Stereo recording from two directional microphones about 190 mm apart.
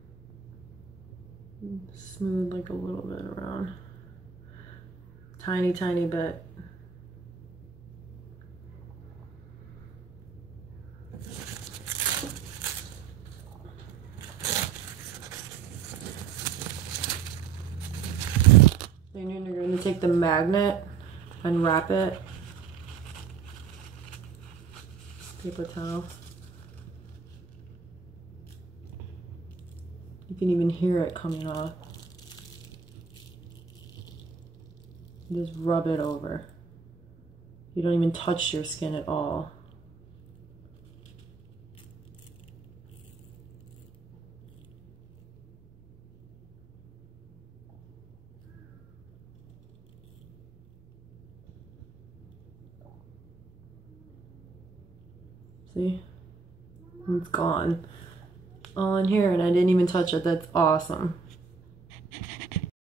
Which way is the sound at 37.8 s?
30° left (ahead or behind).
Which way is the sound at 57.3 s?
30° left (ahead or behind).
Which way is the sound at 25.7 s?
20° left (ahead or behind).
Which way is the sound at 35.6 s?
25° left (ahead or behind).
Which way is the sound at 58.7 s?
20° left (ahead or behind).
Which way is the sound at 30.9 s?
25° left (ahead or behind).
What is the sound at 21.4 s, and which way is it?
Speech, 20° left (ahead or behind).